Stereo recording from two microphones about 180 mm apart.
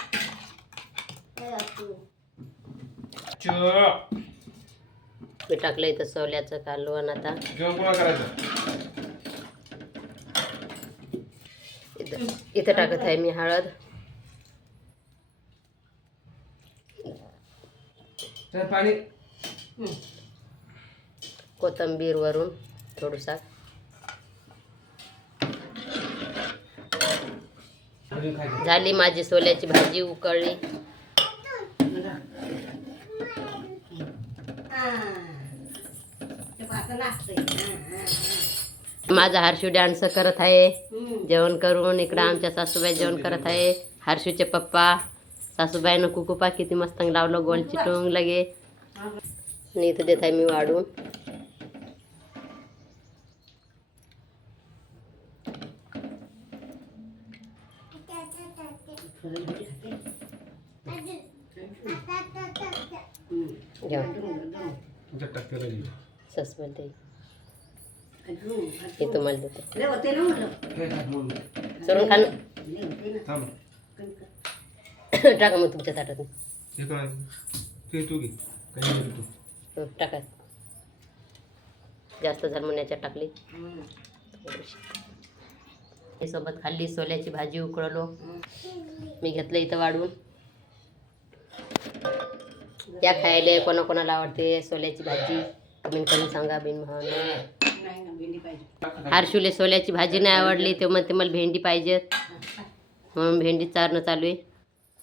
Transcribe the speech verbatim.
मी टाकलं इथं सोल्याचं कालवण. आता जेवण कोणा करायचं इथं इथं टाकत आहे मी हळद. पाणी कोथिंबीर वरून थोडसा. झाली माझी सोल्याची भाजी उकळली. माझा हर्षू डान्स करत आहे जेवण करून. इकडं आमच्या सासूबाई जेवण करत आहे. हर्षूचे पप्पा सासूबाईनं कुकुपा किती मस्त लावलं गोल चिटूंग लगे. आणि इथं देत आहे मी वाढून. हे तुम्हाला देते चढून खाण टाका मग तुमच्या ताटात टाका. जास्त झालं म्हणून याच्यात टाकली. सोबत खाल्ली सोल्याची भाजी उकळलो. मी घेतलं इथं वाढून. त्या खायला कोणा कोणाला आवडते सोल्याची भाजी कमेंट करून सांगा. बिन भावना हर्षूले सोल्याची भाजी नाही आवडली ते म्हणते मला भेंडी पाहिजेत म्हणून भेंडी चारणं चालू आहे.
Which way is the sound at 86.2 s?
15° right (ahead or behind).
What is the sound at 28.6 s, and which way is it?
Speech, 5° right (ahead or behind).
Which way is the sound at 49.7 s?
Centre (ahead or behind).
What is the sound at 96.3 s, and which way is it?
Speech, 20° left (ahead or behind).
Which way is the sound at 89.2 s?
5° left (ahead or behind).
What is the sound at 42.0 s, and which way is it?
A woman's voice, 10° left (ahead or behind).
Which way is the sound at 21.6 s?
15° left (ahead or behind).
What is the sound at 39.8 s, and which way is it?
A woman's voice, 15° left (ahead or behind).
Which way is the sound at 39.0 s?
5° right (ahead or behind).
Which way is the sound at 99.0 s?
5° right (ahead or behind).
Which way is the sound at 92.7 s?
15° left (ahead or behind).